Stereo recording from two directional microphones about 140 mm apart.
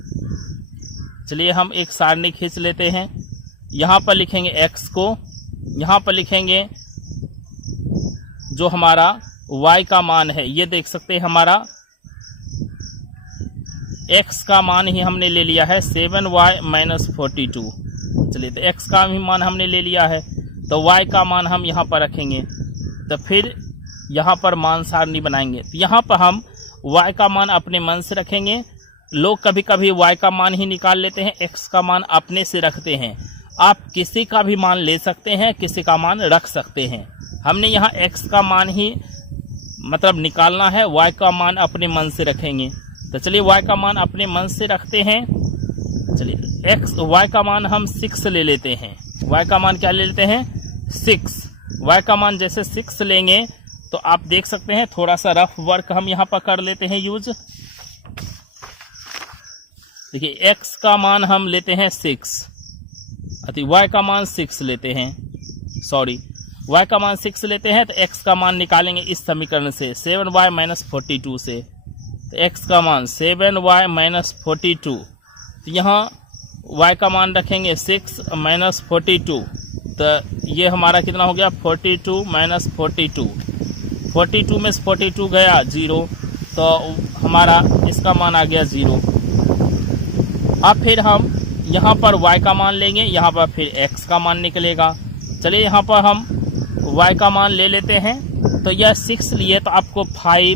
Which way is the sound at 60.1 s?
40° left (ahead or behind).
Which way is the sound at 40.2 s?
40° left (ahead or behind).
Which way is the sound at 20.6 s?
40° left (ahead or behind).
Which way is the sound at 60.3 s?
40° left (ahead or behind).